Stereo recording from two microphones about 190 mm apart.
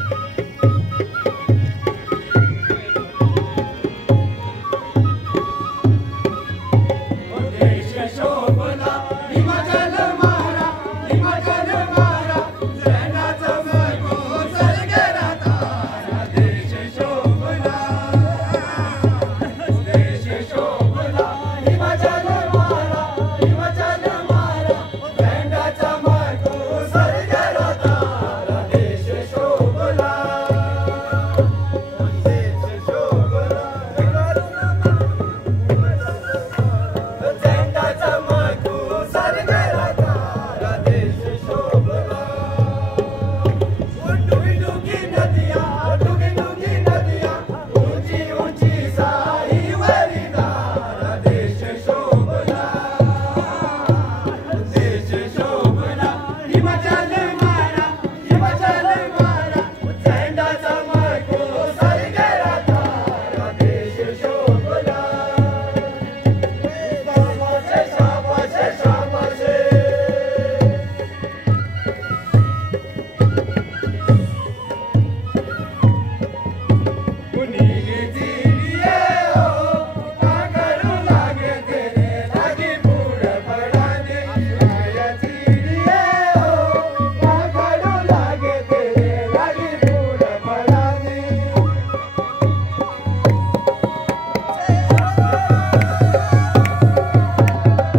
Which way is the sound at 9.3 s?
25° left (ahead or behind).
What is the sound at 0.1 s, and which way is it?
Music, 40° left (ahead or behind).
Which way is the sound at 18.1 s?
20° left (ahead or behind).